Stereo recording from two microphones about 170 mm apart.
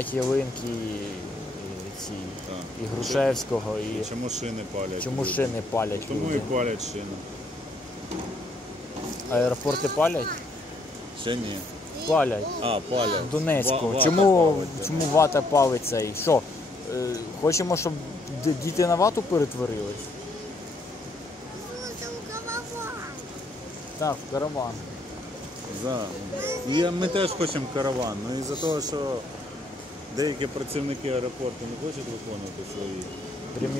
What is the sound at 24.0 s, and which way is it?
Speech, 20° left (ahead or behind).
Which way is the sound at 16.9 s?
20° left (ahead or behind).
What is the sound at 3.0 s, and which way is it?
Speech, centre (ahead or behind).